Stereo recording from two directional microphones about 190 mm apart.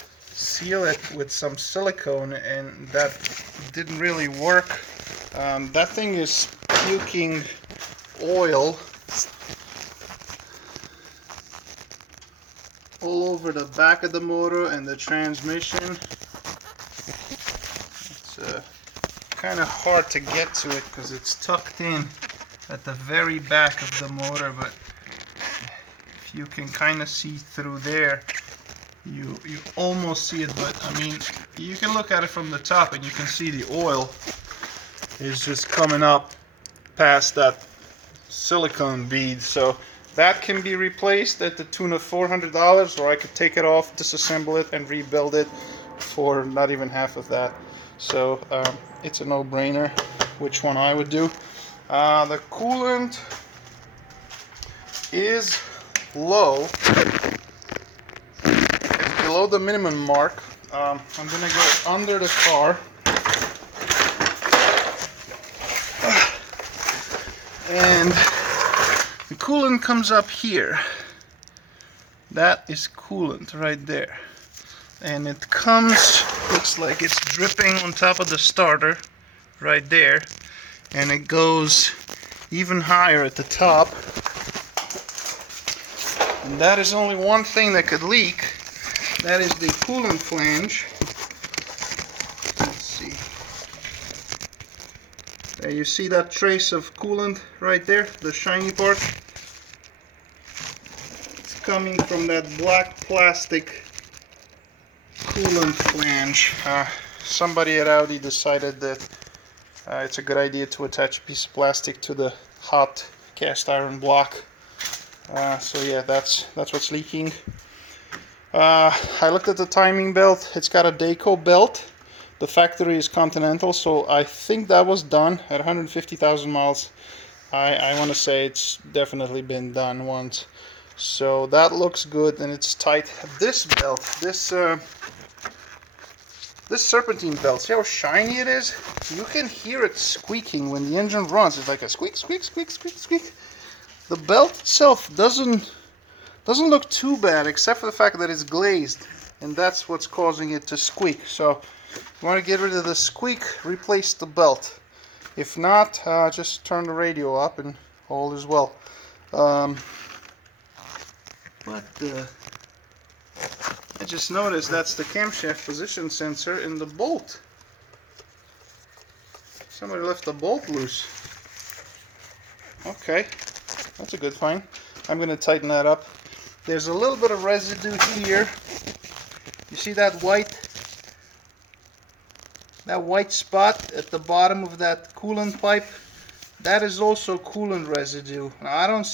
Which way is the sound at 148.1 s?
25° left (ahead or behind).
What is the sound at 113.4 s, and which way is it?
Speech, 35° left (ahead or behind).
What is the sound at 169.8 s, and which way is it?
Speech, 20° left (ahead or behind).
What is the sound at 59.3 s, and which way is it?
Speech, 25° left (ahead or behind).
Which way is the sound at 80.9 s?
20° left (ahead or behind).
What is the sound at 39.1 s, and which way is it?
Speech, 10° left (ahead or behind).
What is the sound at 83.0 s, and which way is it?
Speech, 30° left (ahead or behind).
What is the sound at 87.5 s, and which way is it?
Speech, 15° right (ahead or behind).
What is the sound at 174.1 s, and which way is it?
Speech, 25° left (ahead or behind).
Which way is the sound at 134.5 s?
5° left (ahead or behind).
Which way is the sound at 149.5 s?
10° left (ahead or behind).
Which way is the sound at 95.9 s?
25° right (ahead or behind).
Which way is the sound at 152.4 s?
20° left (ahead or behind).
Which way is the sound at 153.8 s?
40° left (ahead or behind).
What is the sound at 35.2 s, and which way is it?
Speech, 15° right (ahead or behind).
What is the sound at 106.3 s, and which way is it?
Speech, 10° right (ahead or behind).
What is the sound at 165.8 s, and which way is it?
Speech, 20° left (ahead or behind).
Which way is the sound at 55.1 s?
10° left (ahead or behind).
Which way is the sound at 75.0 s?
10° left (ahead or behind).